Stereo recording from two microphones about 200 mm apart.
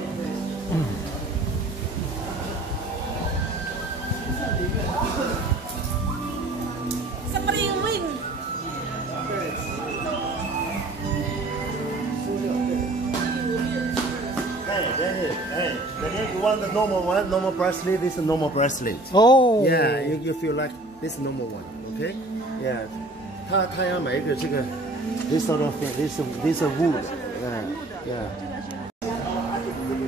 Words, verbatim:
Spring Wing。对。Hey, Daniel, hey, Daniel, you want the normal one? Normal bracelet. This is a normal bracelet. Oh. Yeah, you you feel like this normal one, okay? Yeah. 他他要买一个这个 this sort of thing. This this is wood. Yeah, yeah.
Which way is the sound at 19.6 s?
50° left (ahead or behind).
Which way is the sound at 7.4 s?
65° right (ahead or behind).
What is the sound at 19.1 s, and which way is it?
Speech, 20° left (ahead or behind).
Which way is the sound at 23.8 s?
60° left (ahead or behind).